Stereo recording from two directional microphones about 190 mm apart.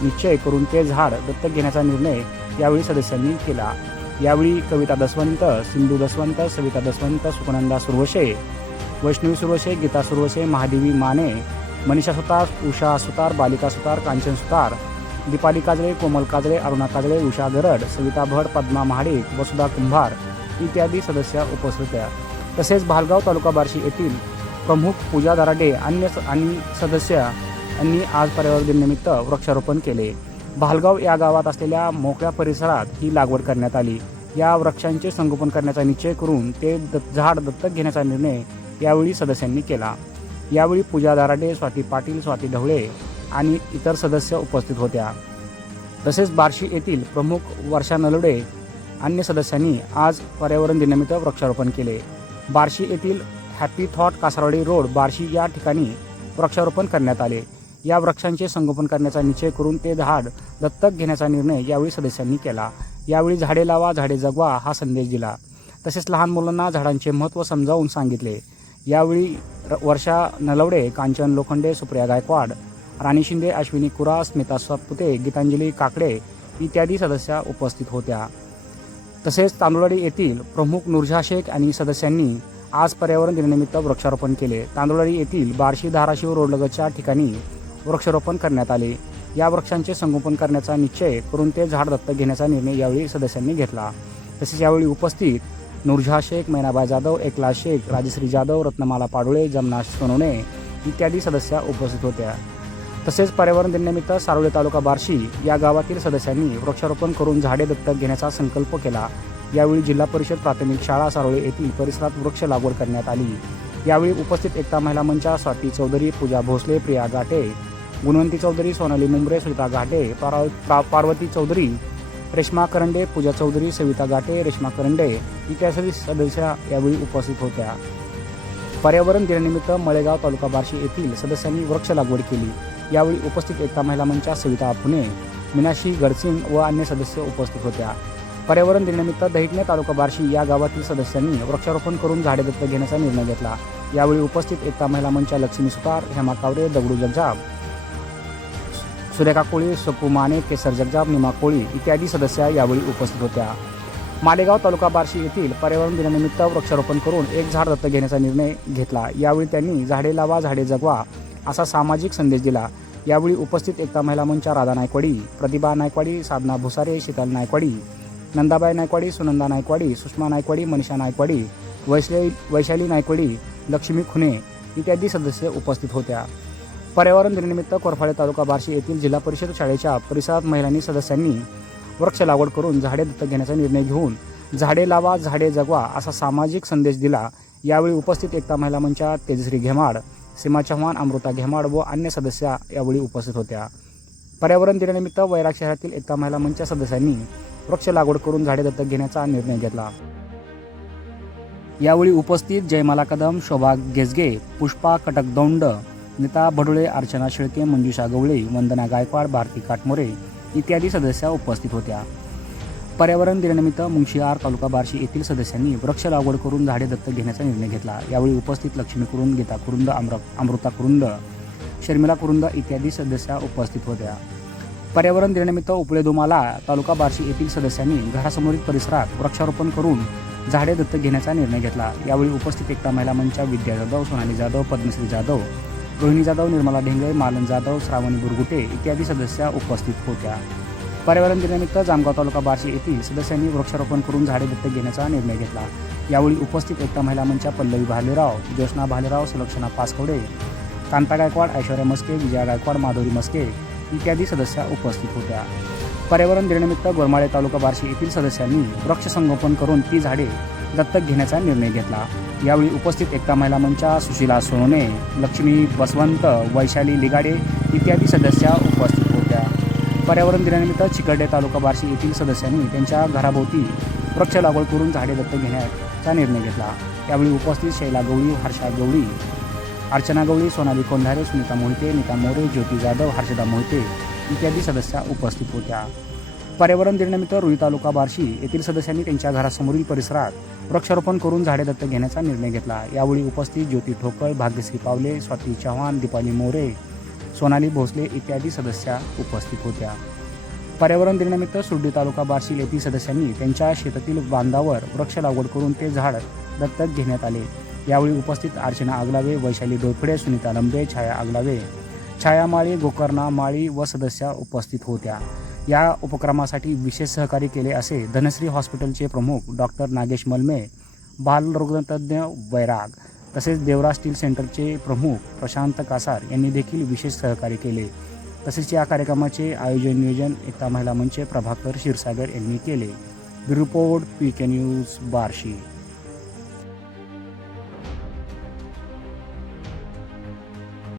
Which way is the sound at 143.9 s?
15° left (ahead or behind).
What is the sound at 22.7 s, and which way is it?
Speech, 20° left (ahead or behind).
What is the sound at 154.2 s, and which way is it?
Speech, 20° left (ahead or behind).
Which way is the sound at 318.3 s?
15° left (ahead or behind).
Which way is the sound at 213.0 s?
20° left (ahead or behind).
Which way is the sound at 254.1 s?
15° left (ahead or behind).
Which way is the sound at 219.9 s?
15° left (ahead or behind).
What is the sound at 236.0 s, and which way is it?
Speech, 15° left (ahead or behind).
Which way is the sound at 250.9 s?
15° left (ahead or behind).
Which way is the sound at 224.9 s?
20° left (ahead or behind).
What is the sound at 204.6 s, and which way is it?
Speech, 20° left (ahead or behind).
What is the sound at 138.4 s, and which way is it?
Speech, 20° left (ahead or behind).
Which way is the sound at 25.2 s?
15° left (ahead or behind).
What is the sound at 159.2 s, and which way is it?
Speech, 20° left (ahead or behind).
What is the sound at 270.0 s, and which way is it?
Speech, 15° left (ahead or behind).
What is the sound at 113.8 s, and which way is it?
Speech, 15° left (ahead or behind).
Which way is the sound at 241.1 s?
15° left (ahead or behind).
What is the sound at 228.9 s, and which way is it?
Speech, 15° left (ahead or behind).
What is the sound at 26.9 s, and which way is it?
Speech, 15° left (ahead or behind).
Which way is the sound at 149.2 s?
15° left (ahead or behind).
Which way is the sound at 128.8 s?
20° left (ahead or behind).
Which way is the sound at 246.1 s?
15° left (ahead or behind).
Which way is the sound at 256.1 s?
15° left (ahead or behind).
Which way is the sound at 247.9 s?
20° left (ahead or behind).